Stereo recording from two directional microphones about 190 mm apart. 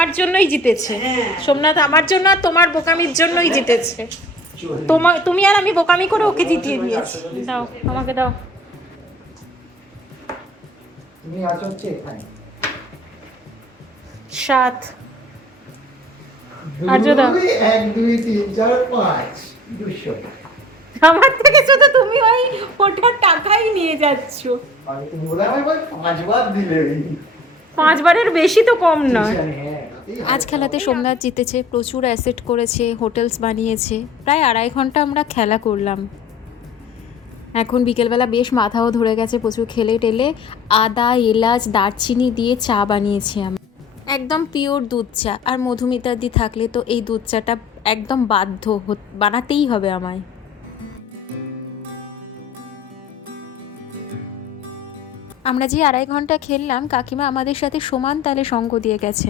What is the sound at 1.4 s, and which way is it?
A woman's voice, 25° left (ahead or behind).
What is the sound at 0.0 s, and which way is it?
A woman's voice, 10° left (ahead or behind).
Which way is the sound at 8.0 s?
10° right (ahead or behind).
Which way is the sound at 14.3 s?
5° right (ahead or behind).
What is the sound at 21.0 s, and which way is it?
Speech, 10° right (ahead or behind).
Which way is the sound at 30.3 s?
35° left (ahead or behind).